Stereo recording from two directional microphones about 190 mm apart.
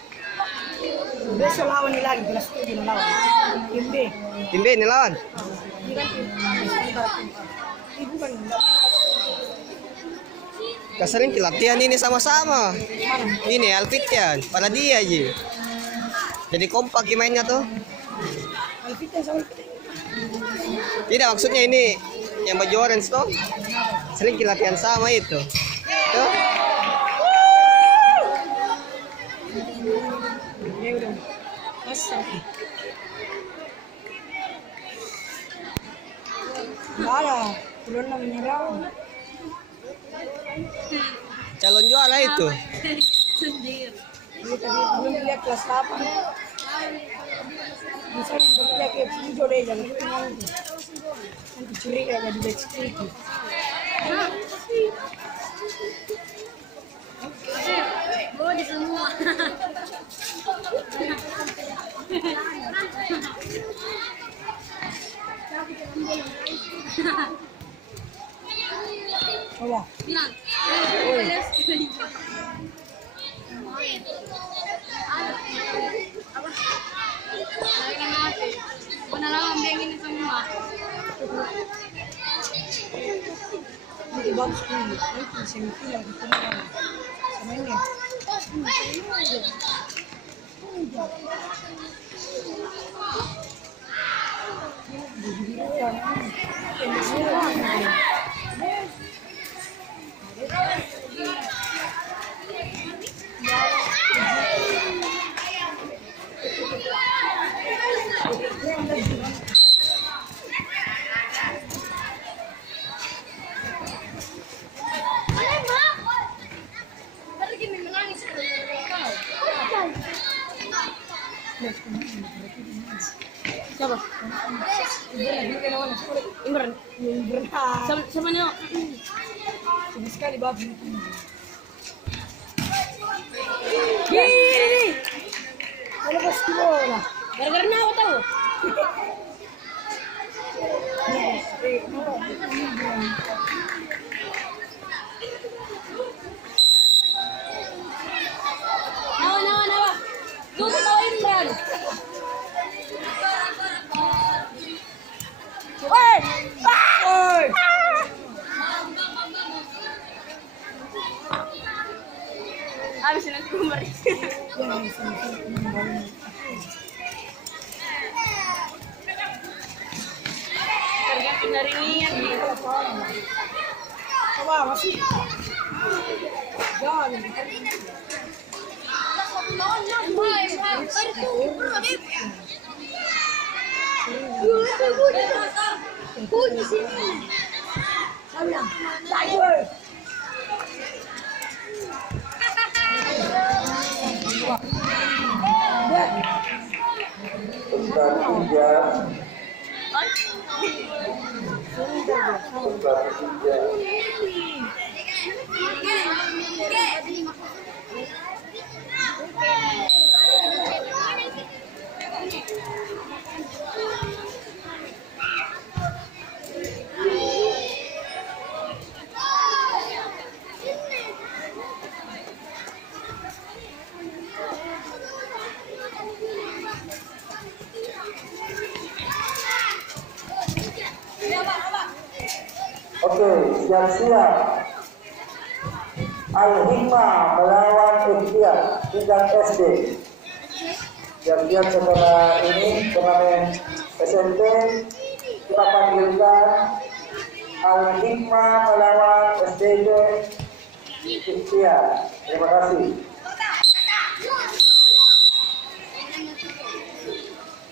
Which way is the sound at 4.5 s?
30° right (ahead or behind).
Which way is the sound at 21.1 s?
40° right (ahead or behind).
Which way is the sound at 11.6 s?
45° right (ahead or behind).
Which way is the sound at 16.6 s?
35° right (ahead or behind).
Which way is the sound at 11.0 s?
30° right (ahead or behind).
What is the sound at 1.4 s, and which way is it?
A man's voice, centre (ahead or behind).